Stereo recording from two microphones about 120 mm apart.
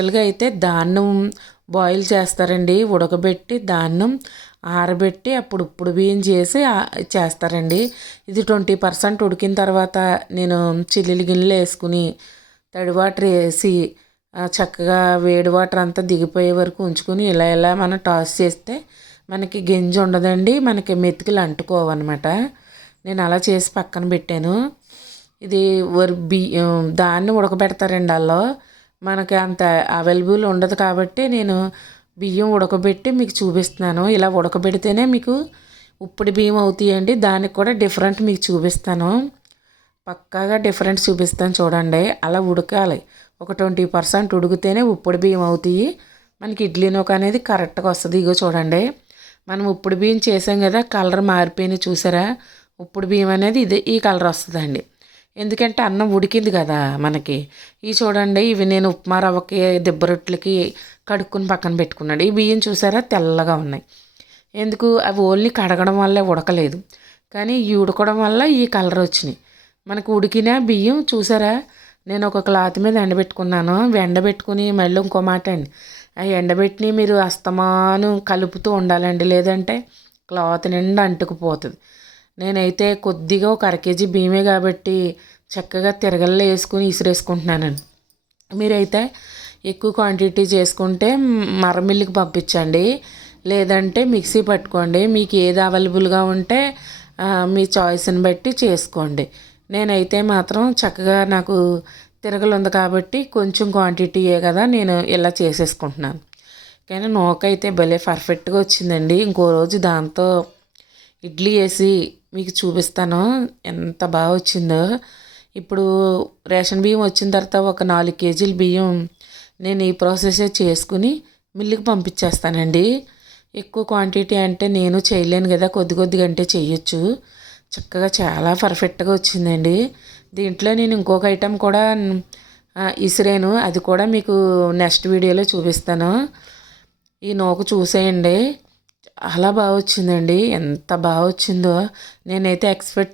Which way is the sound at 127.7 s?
35° right (ahead or behind).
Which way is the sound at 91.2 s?
15° right (ahead or behind).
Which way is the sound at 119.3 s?
35° right (ahead or behind).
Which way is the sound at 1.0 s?
25° right (ahead or behind).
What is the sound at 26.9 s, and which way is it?
Speech, 40° right (ahead or behind).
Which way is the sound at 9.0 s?
30° right (ahead or behind).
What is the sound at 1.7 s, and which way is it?
Speech, 45° right (ahead or behind).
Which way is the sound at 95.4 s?
35° right (ahead or behind).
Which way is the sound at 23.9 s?
40° right (ahead or behind).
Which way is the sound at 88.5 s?
15° right (ahead or behind).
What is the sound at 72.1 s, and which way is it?
Speech, 20° right (ahead or behind).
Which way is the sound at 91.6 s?
30° right (ahead or behind).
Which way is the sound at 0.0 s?
40° right (ahead or behind).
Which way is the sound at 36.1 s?
50° right (ahead or behind).